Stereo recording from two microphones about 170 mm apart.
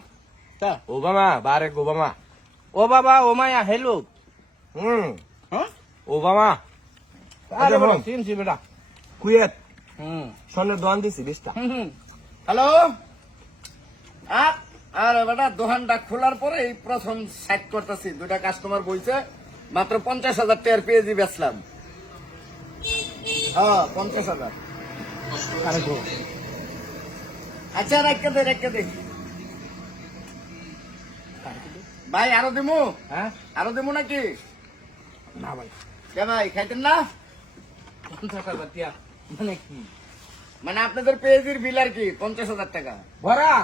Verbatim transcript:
Obama, Barack Obama. Obama, Obama ya hello. Hmm. Huh? Obama. Ada mana? Sim sim beta. Kuwait. Hmm. Soalnya doan di sini besta. Hmm. Hello. Ah, আরে বেটা দোকানটা খোলার পরে এই প্রথম side করতেছি, দুইটা কাস্টমার বলছে মাত্র পঞ্চাশ হাজার টাকার পেঁয়াজি বেচলাম। হ্যাঁ পঞ্চাশ হাজার। আচ্ছা রেখে দে রেখে দে ভাই, আরো দিমু? হ্যাঁ আরো দিমু নাকি? না ভাই। কে ভাই খাইতেন না? পঞ্চাশ হাজার টাকা মানে কি? মানে আপনাদের পেঁয়াজির বিল আর কি পঞ্চাশ হাজার টাকা ভরা?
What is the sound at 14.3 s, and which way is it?
A man's voice, centre (ahead or behind).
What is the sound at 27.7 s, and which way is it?
A man's voice, 20° left (ahead or behind).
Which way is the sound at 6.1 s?
5° left (ahead or behind).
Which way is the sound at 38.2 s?
Centre (ahead or behind).